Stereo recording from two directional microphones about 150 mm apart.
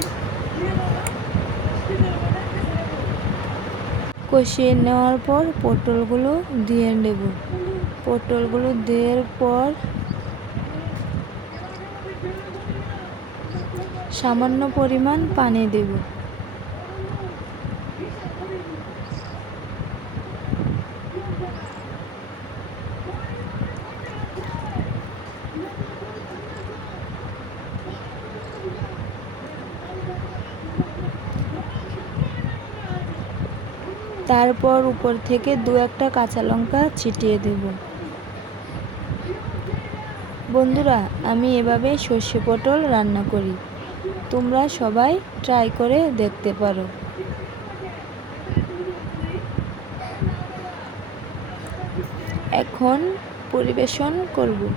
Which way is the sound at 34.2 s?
40° right (ahead or behind).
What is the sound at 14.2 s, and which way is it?
A woman's voice, 35° right (ahead or behind).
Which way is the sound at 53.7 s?
40° right (ahead or behind).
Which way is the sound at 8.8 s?
35° right (ahead or behind).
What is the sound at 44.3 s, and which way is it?
Speech, 35° right (ahead or behind).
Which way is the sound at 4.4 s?
40° right (ahead or behind).